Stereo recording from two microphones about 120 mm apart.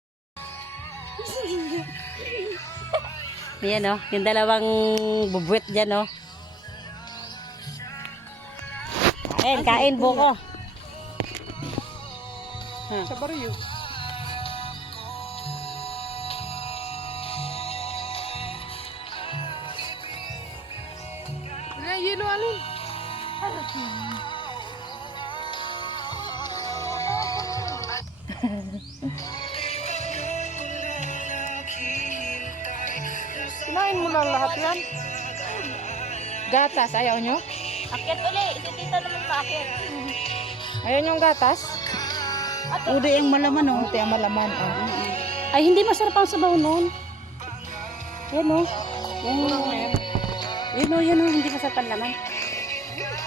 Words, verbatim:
Ayan o, yung dalawang bubuet dyan o. Ayan, kain buko. Huh. Sa baryo. Wala, yelo alin. Kinain mo lang lahat yan. Gatas, ayaw nyo? Akyat ulit, si tita naman paakyat. Ayaw nyo yung gatas? Udi yung malaman o. Udi yung malaman o. Ay, hindi masarap ang sabaw nun. Yan o. Yan o. Yan o, yan o, hindi masarap ang laman.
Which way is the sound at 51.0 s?
20° left (ahead or behind).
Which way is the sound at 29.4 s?
50° left (ahead or behind).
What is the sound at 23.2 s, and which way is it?
Speech, 45° left (ahead or behind).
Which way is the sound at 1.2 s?
55° right (ahead or behind).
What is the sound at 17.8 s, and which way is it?
Music, 55° left (ahead or behind).